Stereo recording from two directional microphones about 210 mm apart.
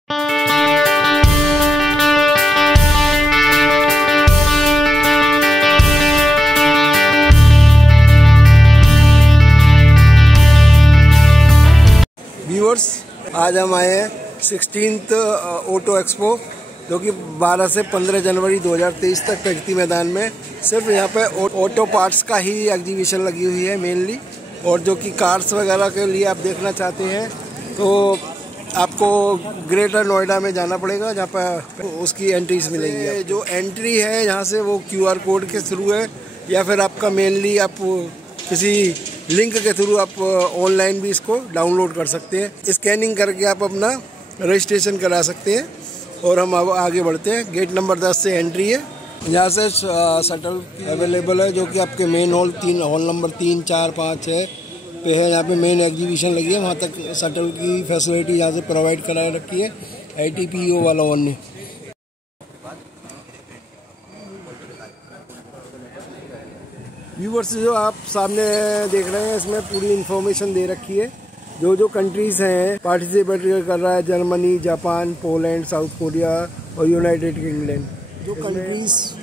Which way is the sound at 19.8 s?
15° left (ahead or behind).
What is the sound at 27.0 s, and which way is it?
Speech, 20° left (ahead or behind).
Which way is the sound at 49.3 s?
25° left (ahead or behind).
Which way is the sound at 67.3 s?
5° left (ahead or behind).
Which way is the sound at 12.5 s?
5° left (ahead or behind).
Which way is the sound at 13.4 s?
10° left (ahead or behind).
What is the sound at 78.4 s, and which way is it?
Speech, 20° right (ahead or behind).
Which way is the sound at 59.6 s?
40° left (ahead or behind).